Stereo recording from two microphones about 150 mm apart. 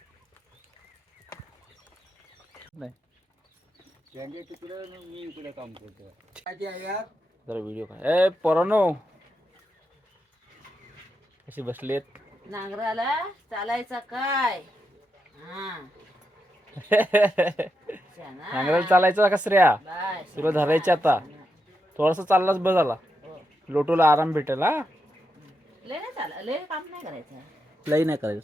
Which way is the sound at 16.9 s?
10° right (ahead or behind).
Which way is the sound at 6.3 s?
5° right (ahead or behind).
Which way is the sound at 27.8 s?
15° right (ahead or behind).